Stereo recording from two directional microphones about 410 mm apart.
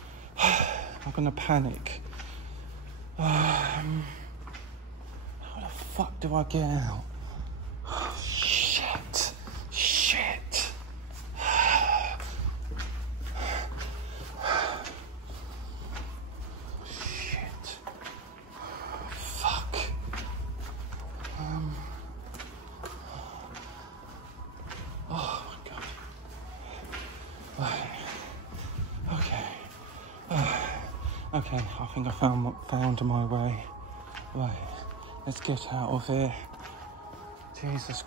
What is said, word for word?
I'm gonna panic. Um, how the fuck do I get out? Oh, shit. Shit. Shit. Fuck. Um. Oh my god. Okay. Uh, okay, I think I found found my way. Right, let's get out of here. Jesus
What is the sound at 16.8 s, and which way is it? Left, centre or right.
Owl, centre.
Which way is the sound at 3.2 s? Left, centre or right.
Centre.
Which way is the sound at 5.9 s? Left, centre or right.
Centre.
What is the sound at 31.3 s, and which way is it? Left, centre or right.
Speech, centre.